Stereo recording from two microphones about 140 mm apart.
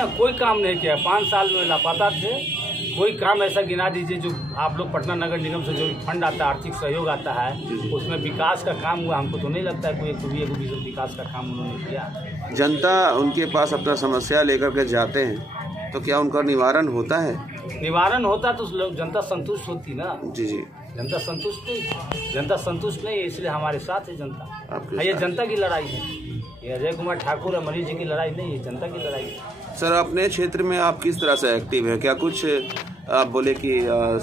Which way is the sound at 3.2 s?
10° left (ahead or behind).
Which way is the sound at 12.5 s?
20° right (ahead or behind).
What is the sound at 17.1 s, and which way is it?
Speech, 25° right (ahead or behind).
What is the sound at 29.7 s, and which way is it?
Speech, 20° right (ahead or behind).